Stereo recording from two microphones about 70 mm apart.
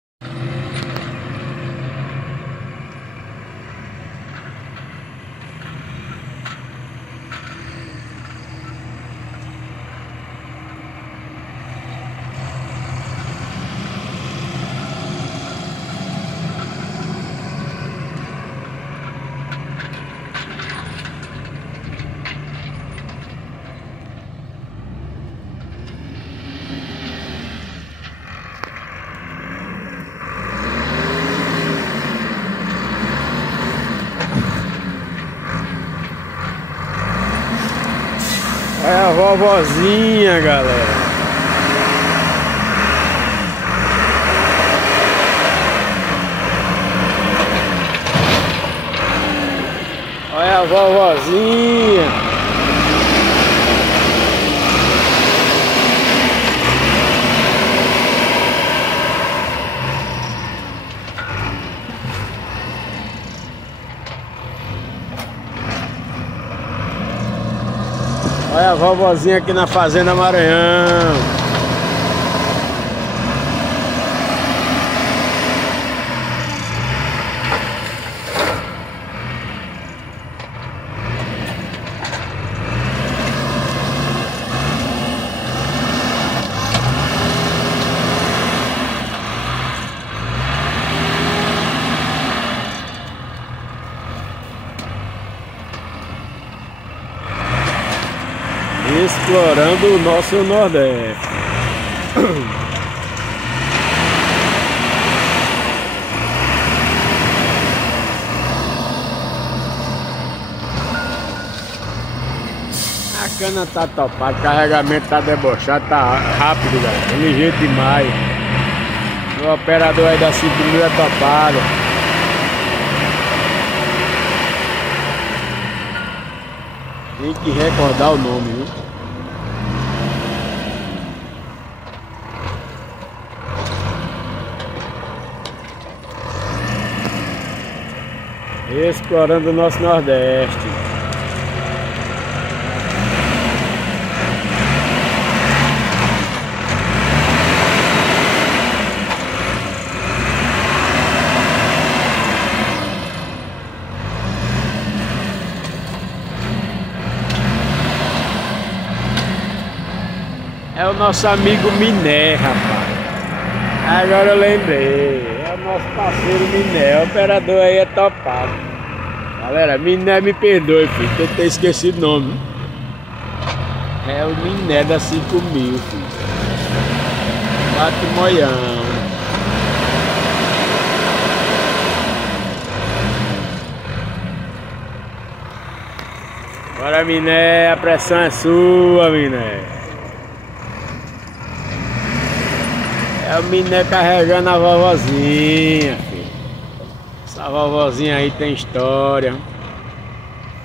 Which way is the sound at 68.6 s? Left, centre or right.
Left.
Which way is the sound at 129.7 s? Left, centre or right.
Left.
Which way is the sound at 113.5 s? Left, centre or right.
Left.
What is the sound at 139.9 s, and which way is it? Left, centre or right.
Speech, centre.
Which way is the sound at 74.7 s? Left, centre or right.
Left.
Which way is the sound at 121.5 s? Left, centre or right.
Centre.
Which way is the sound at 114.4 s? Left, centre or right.
Centre.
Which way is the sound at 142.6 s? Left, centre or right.
Centre.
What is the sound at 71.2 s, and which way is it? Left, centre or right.
Vehicle, left.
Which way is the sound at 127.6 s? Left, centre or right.
Left.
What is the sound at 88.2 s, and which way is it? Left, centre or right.
Vehicle, left.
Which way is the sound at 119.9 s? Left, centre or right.
Centre.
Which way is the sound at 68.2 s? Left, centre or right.
Left.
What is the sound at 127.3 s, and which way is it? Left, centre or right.
Speech, centre.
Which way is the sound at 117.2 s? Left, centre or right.
Centre.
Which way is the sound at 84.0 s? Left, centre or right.
Left.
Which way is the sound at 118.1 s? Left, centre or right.
Centre.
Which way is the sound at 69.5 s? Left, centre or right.
Centre.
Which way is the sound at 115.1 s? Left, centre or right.
Right.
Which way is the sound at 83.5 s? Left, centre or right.
Left.